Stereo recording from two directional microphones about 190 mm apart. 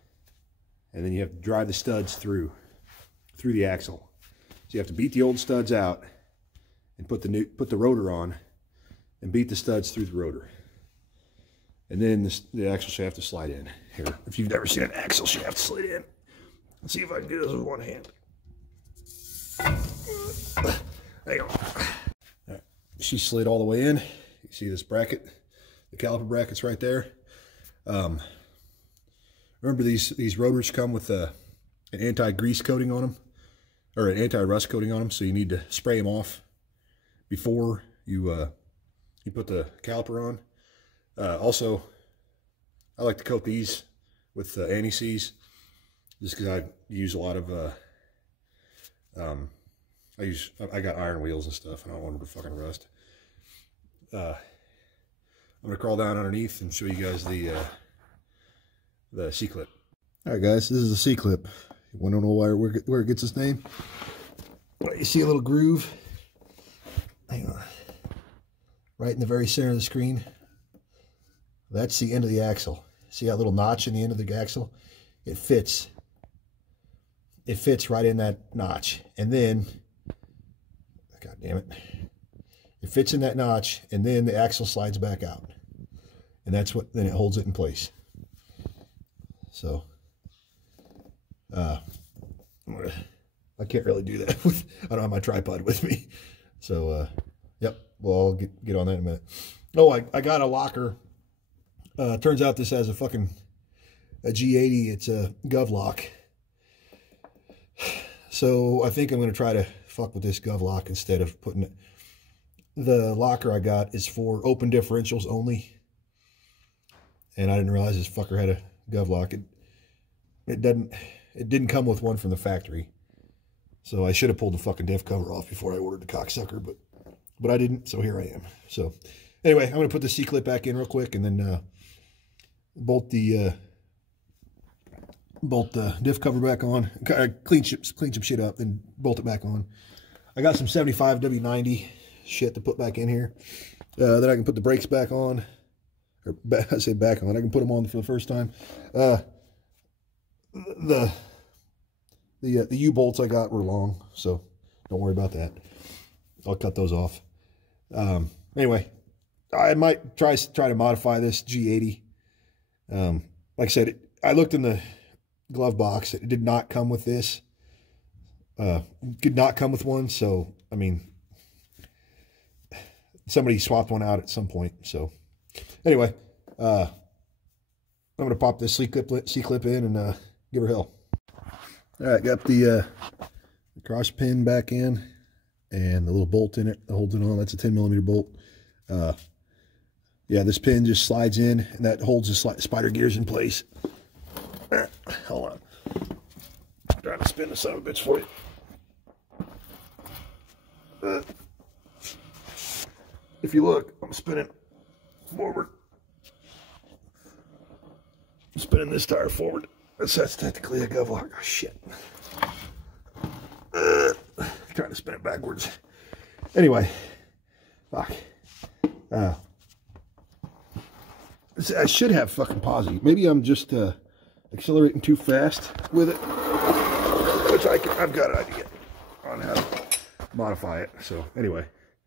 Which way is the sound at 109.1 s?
35° left (ahead or behind).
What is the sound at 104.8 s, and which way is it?
Speech, 55° left (ahead or behind).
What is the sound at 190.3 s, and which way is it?
Speech, 25° left (ahead or behind).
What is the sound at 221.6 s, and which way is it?
Speech, 20° right (ahead or behind).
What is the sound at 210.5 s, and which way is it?
Speech, 10° right (ahead or behind).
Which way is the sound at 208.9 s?
50° right (ahead or behind).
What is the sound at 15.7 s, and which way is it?
Speech, 25° left (ahead or behind).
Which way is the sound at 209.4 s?
40° right (ahead or behind).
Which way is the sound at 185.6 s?
20° left (ahead or behind).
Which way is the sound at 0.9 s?
5° left (ahead or behind).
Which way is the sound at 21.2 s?
15° left (ahead or behind).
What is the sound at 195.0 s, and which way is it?
Speech, 15° left (ahead or behind).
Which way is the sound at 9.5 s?
5° left (ahead or behind).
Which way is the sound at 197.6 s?
35° right (ahead or behind).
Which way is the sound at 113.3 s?
35° left (ahead or behind).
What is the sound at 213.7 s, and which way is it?
Grunt, 20° right (ahead or behind).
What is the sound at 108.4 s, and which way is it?
Speech, 50° left (ahead or behind).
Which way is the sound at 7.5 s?
10° left (ahead or behind).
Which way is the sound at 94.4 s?
35° left (ahead or behind).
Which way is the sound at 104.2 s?
35° left (ahead or behind).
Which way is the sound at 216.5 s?
15° right (ahead or behind).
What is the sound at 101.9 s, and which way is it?
Speech, 30° left (ahead or behind).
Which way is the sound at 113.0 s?
55° left (ahead or behind).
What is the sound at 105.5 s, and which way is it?
Speech, 35° left (ahead or behind).